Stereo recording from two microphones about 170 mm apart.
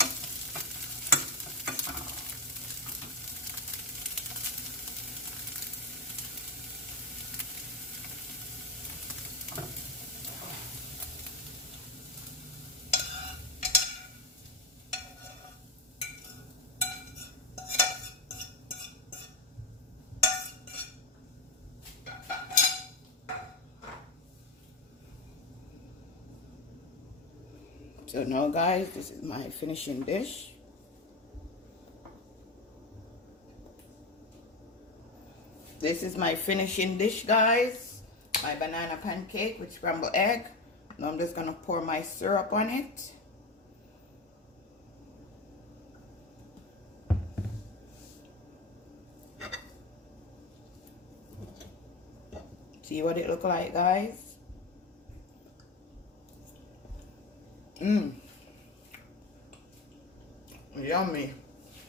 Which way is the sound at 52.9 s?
50° left (ahead or behind).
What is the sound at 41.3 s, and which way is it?
A woman's voice, 45° left (ahead or behind).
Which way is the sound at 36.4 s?
45° left (ahead or behind).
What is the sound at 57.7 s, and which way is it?
Speech, 45° left (ahead or behind).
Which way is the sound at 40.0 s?
50° left (ahead or behind).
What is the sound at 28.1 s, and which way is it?
Speech, 45° left (ahead or behind).